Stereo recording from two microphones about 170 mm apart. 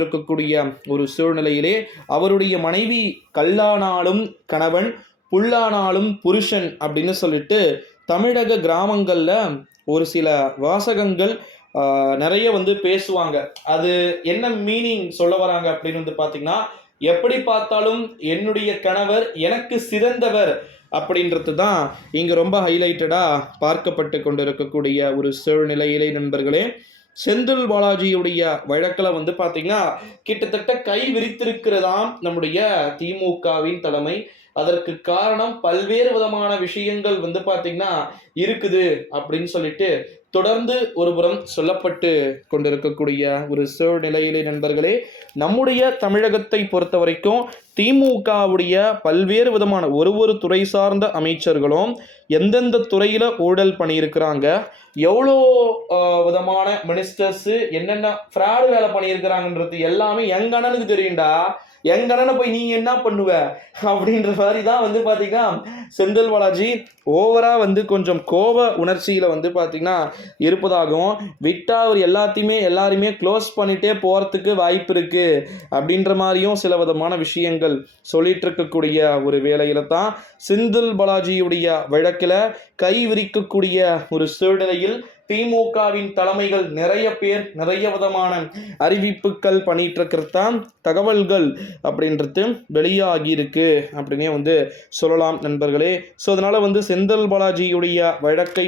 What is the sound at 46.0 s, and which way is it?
Speech, 10° left (ahead or behind).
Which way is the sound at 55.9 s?
30° left (ahead or behind).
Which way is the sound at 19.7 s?
35° left (ahead or behind).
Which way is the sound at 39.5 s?
40° left (ahead or behind).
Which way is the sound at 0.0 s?
20° left (ahead or behind).